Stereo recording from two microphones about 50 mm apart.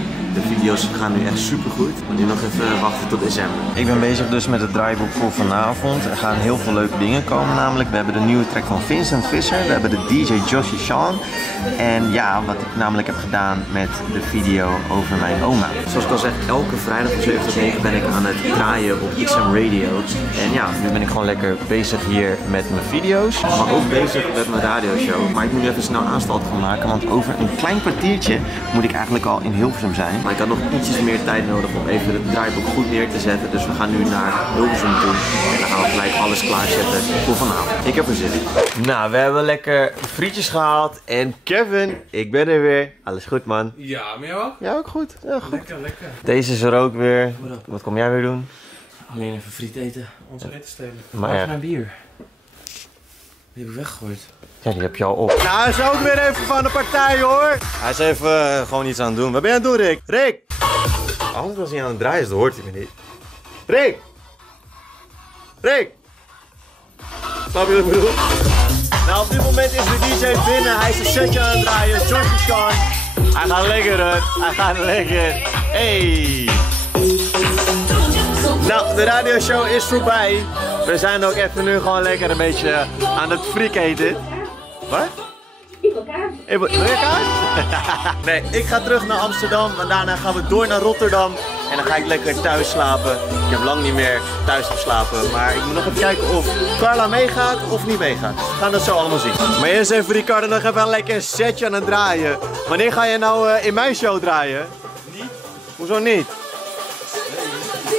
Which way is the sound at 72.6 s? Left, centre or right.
Centre.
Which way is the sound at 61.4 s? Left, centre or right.
Centre.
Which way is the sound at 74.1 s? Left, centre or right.
Left.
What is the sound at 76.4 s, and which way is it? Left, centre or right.
Music, left.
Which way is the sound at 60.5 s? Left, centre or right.
Centre.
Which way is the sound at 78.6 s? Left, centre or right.
Centre.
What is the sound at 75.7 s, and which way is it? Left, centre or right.
Music, centre.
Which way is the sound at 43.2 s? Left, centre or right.
Centre.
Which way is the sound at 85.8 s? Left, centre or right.
Centre.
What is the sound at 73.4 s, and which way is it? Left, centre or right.
Speech, centre.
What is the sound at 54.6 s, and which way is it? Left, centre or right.
Speech, centre.